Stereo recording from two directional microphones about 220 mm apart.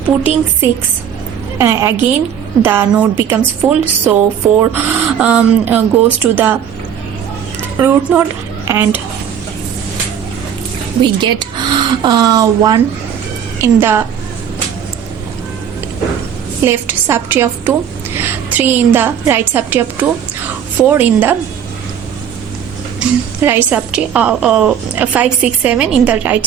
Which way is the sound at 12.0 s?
20° right (ahead or behind).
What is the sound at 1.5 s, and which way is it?
A woman's voice, 10° right (ahead or behind).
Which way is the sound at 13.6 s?
10° right (ahead or behind).